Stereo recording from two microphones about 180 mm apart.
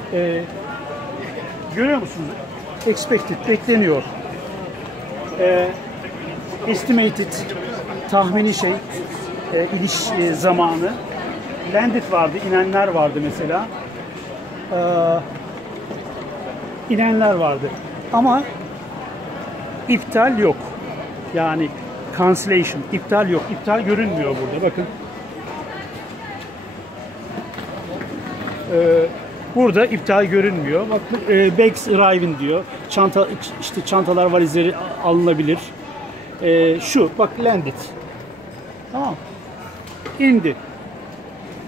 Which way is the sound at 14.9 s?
20° right (ahead or behind).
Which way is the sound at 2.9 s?
20° right (ahead or behind).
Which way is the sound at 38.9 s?
20° right (ahead or behind).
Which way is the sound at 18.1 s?
15° right (ahead or behind).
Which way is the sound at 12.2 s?
15° right (ahead or behind).